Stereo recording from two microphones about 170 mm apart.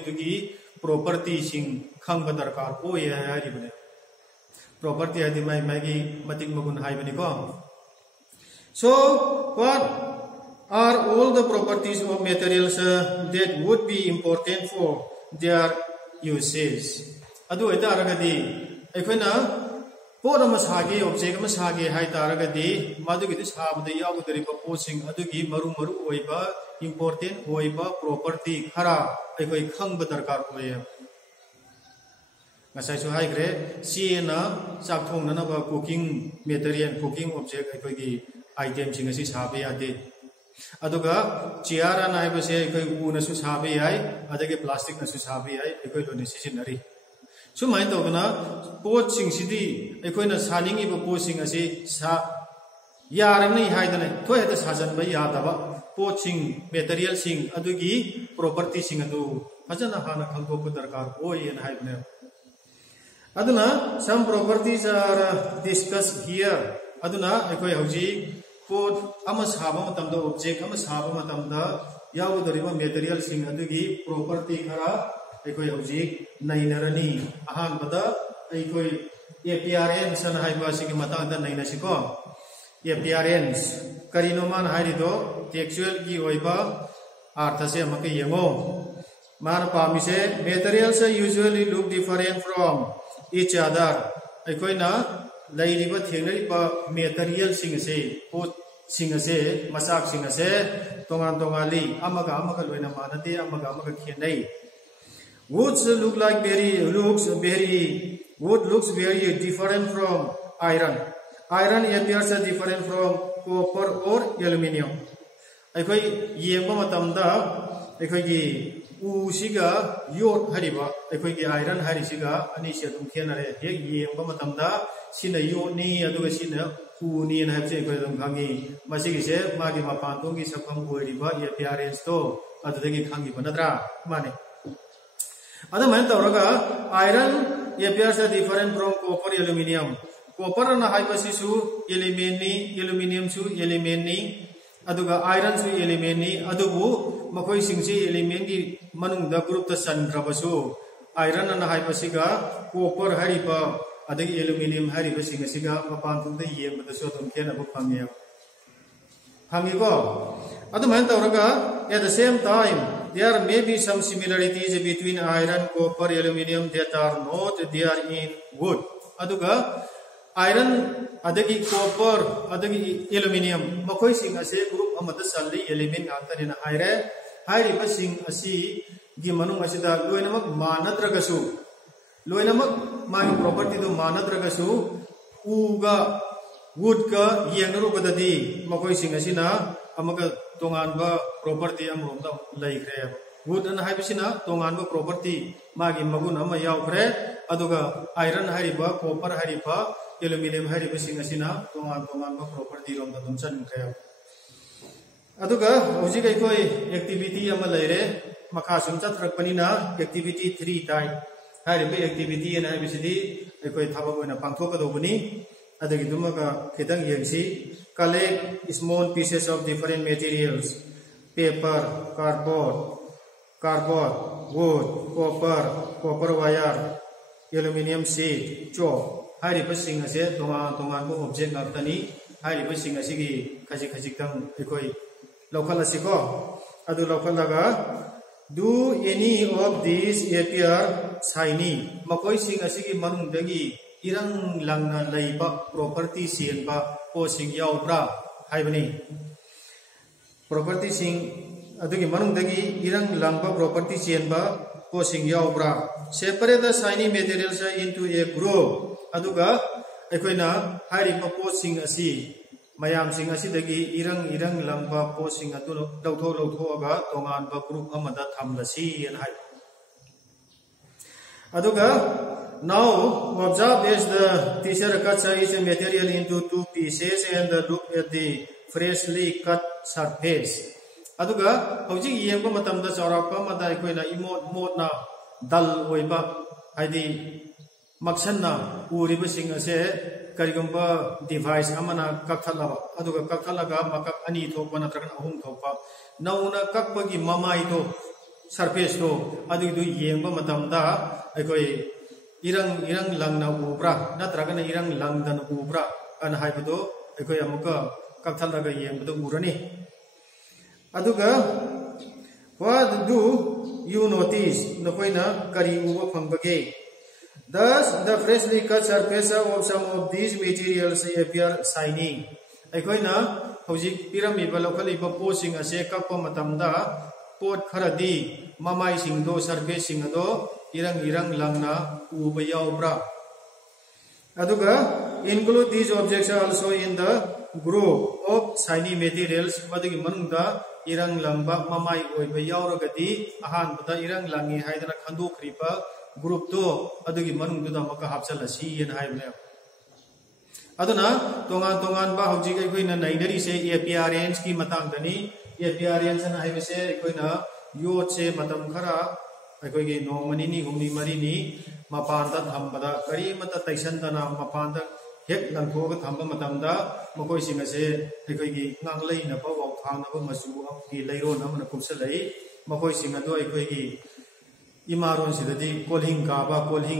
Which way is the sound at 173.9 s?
15° left (ahead or behind).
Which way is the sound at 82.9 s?
15° right (ahead or behind).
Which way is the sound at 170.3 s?
5° right (ahead or behind).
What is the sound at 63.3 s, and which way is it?
A man's voice, 15° right (ahead or behind).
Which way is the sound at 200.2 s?
15° right (ahead or behind).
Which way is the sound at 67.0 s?
Centre (ahead or behind).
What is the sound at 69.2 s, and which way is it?
A man's voice, centre (ahead or behind).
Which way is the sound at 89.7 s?
15° right (ahead or behind).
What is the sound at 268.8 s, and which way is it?
A man's voice, 15° right (ahead or behind).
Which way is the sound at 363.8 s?
15° right (ahead or behind).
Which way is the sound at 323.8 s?
Centre (ahead or behind).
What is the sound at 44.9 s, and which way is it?
A man's voice, 15° right (ahead or behind).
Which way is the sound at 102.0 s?
15° left (ahead or behind).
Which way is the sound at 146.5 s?
Centre (ahead or behind).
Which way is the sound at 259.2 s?
15° right (ahead or behind).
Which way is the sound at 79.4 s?
15° left (ahead or behind).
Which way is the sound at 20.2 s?
15° right (ahead or behind).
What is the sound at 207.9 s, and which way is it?
A man's voice, 15° right (ahead or behind).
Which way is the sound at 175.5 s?
5° left (ahead or behind).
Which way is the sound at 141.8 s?
5° right (ahead or behind).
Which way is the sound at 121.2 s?
15° left (ahead or behind).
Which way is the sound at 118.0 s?
15° right (ahead or behind).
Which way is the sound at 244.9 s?
15° right (ahead or behind).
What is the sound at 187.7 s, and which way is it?
A man's voice, 15° right (ahead or behind).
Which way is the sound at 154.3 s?
15° left (ahead or behind).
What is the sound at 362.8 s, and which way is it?
A man's voice, centre (ahead or behind).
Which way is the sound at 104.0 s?
Centre (ahead or behind).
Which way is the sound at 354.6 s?
15° right (ahead or behind).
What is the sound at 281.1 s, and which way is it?
A man's voice, centre (ahead or behind).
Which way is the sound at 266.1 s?
Centre (ahead or behind).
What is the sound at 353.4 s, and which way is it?
A man's voice, centre (ahead or behind).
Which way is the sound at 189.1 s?
10° right (ahead or behind).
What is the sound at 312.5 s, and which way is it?
A man's voice, 15° right (ahead or behind).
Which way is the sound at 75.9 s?
15° left (ahead or behind).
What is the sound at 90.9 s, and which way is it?
A man's voice, centre (ahead or behind).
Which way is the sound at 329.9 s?
Centre (ahead or behind).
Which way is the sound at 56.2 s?
Centre (ahead or behind).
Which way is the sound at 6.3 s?
Centre (ahead or behind).